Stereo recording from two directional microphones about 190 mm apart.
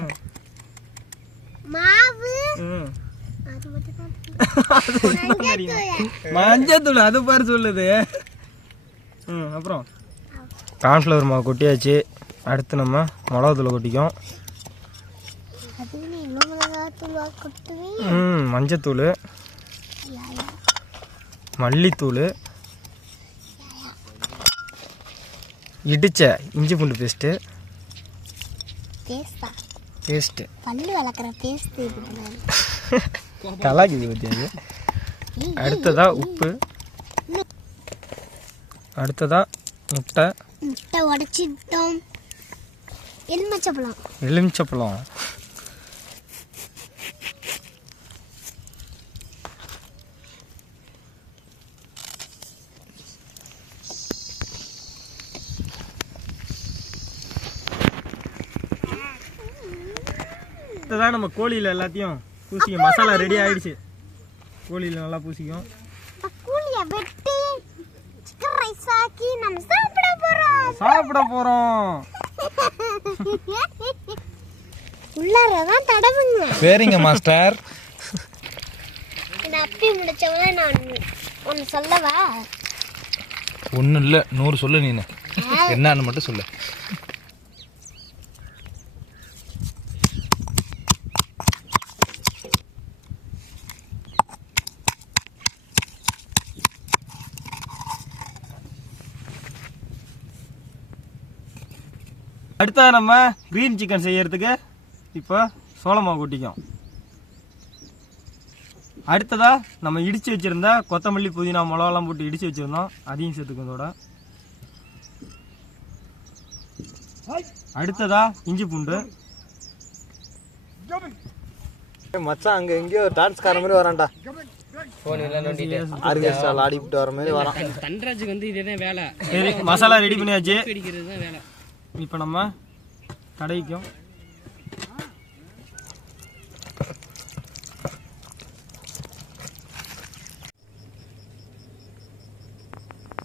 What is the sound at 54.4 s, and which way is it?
Walk, 15° left (ahead or behind).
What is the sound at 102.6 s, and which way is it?
A man's voice, 25° left (ahead or behind).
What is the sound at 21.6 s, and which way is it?
Speech, 15° left (ahead or behind).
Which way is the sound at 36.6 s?
60° left (ahead or behind).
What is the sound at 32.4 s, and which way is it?
Dog, 10° left (ahead or behind).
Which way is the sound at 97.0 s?
15° left (ahead or behind).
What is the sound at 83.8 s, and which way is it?
Speech, 20° left (ahead or behind).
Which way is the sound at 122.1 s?
35° left (ahead or behind).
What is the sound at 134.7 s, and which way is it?
Vehicle, 10° left (ahead or behind).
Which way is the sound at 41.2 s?
50° right (ahead or behind).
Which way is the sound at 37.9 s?
50° left (ahead or behind).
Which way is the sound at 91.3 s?
15° left (ahead or behind).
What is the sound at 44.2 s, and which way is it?
Speech, centre (ahead or behind).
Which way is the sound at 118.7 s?
15° left (ahead or behind).